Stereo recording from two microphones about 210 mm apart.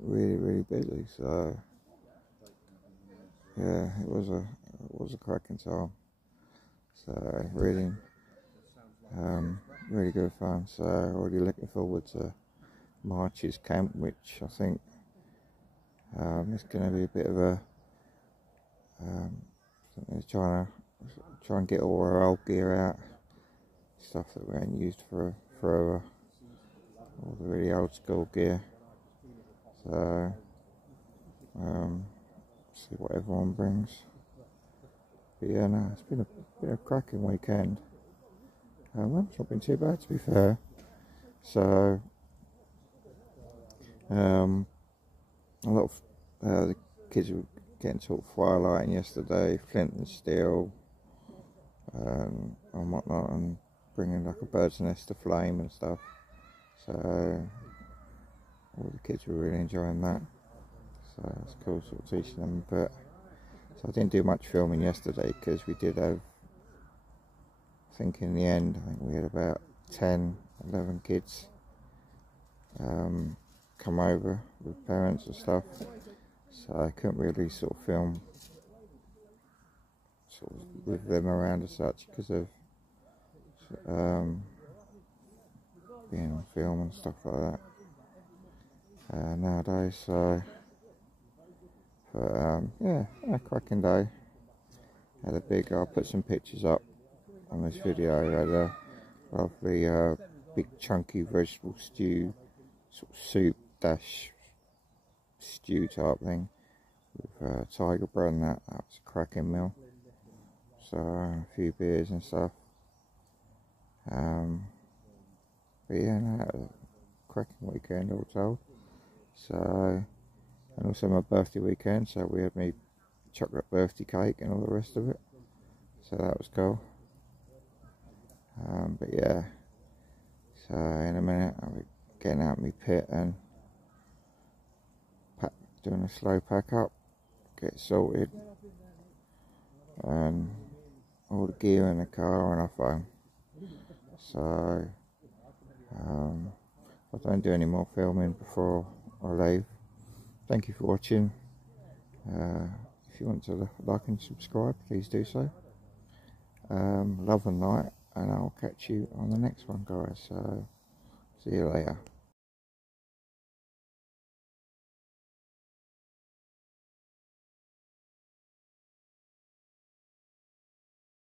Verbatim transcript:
really, really busy. So yeah, it was a it was a cracking time. So reading, um, really good fun. So already looking forward to March's camp, which I think um, is going to be a bit of a um, trying to try and get all our old gear out, stuff that we ain't used for forever, all the really old school gear. So um, see what everyone brings. But yeah, no, it's been a, been a cracking weekend. Um, it's not been too bad, to be fair. So um, a lot of uh, the kids were getting taught firelighting yesterday, flint and steel, um, and whatnot, and bringing like a bird's nest to flame and stuff. So all the kids were really enjoying that. So it's cool sort of teaching them. But so I didn't do much filming yesterday because we did have, I think in the end, I think we had about ten, eleven kids um, come over with parents and stuff. So I couldn't really sort of film sort of with them around as such because of um, being on film and stuff like that uh, nowadays. So, but um, yeah, a cracking day. Had a big. I'll put some pictures up on this video. Had a lovely, uh, big chunky vegetable stew, sort of soup dash stew type thing with uh, tiger bread and that. That was a cracking meal. So a few beers and stuff. Um, but yeah, no, a cracking weekend all told. So, and also my birthday weekend. So we had me chocolate birthday cake and all the rest of it. So that was cool. Um, but yeah, so in a minute I'll be getting out my pit and pack, doing a slow pack up, get sorted, and all the gear in the car and off home. So um, I don't do any more filming before I leave. Thank you for watching. Uh, if you want to like and subscribe, please do so. Um, love and light, and I'll catch you on the next one, guys. So see you later.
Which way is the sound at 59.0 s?
5° left (ahead or behind).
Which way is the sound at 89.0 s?
10° left (ahead or behind).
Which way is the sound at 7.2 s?
10° left (ahead or behind).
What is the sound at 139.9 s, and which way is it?
Speech, 10° left (ahead or behind).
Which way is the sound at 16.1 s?
10° left (ahead or behind).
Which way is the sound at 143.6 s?
5° left (ahead or behind).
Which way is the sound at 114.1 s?
10° left (ahead or behind).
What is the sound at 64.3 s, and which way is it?
Speech, 10° left (ahead or behind).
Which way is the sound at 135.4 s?
5° left (ahead or behind).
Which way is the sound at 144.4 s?
20° left (ahead or behind).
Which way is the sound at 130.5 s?
5° left (ahead or behind).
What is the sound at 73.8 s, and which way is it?
Speech, 10° left (ahead or behind).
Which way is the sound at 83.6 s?
5° left (ahead or behind).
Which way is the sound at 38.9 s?
10° left (ahead or behind).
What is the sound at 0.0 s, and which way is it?
Speech, 10° left (ahead or behind).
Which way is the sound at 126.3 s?
10° left (ahead or behind).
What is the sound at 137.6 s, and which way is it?
Speech, 5° left (ahead or behind).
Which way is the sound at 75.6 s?
15° left (ahead or behind).